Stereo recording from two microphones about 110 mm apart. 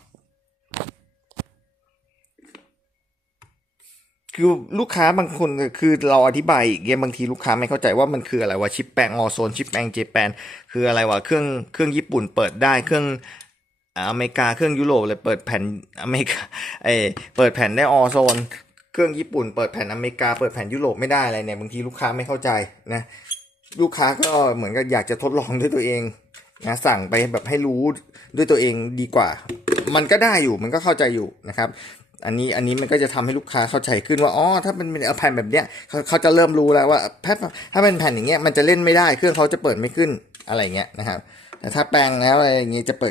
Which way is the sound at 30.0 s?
30° left (ahead or behind).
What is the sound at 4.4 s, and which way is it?
A man's voice, 10° left (ahead or behind).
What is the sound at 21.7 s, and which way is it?
Speech, 15° left (ahead or behind).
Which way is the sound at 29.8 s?
55° left (ahead or behind).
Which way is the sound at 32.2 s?
50° left (ahead or behind).